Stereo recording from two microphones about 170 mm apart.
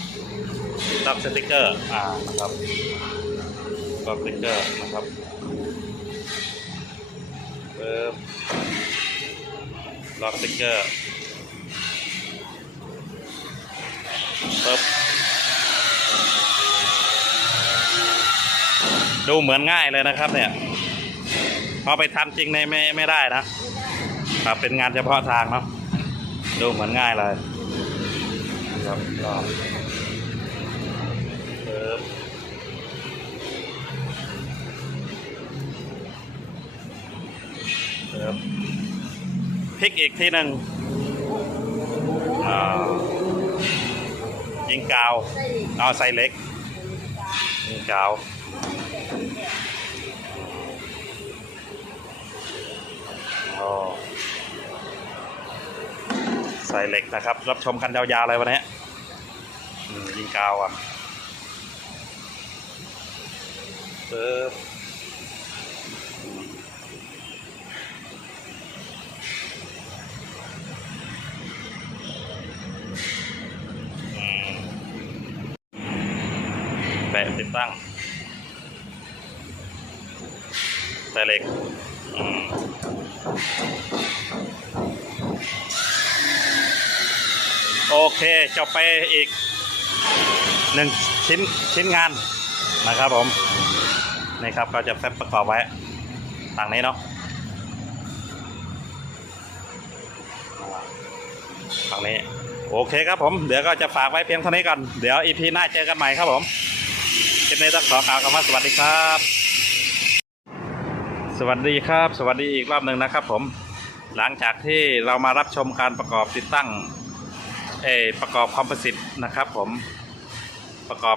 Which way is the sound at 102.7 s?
15° right (ahead or behind).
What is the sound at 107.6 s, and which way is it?
A man's voice, 10° right (ahead or behind).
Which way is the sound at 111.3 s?
Centre (ahead or behind).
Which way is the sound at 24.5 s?
Centre (ahead or behind).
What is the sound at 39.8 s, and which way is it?
A man's voice, 5° right (ahead or behind).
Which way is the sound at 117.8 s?
Centre (ahead or behind).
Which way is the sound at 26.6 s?
10° right (ahead or behind).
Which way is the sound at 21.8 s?
5° right (ahead or behind).